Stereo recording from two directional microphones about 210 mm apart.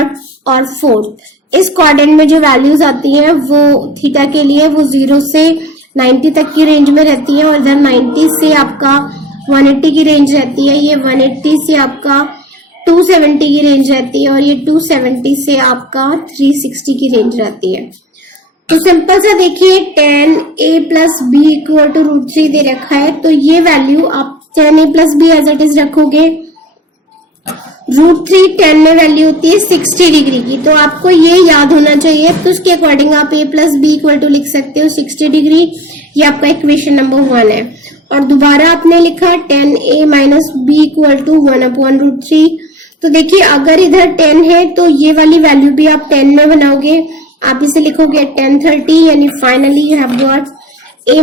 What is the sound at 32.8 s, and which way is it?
A woman's voice, 55° right (ahead or behind).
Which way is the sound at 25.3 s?
55° right (ahead or behind).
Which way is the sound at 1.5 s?
55° right (ahead or behind).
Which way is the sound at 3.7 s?
55° right (ahead or behind).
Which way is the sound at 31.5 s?
35° right (ahead or behind).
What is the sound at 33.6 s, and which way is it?
A woman's voice, 35° right (ahead or behind).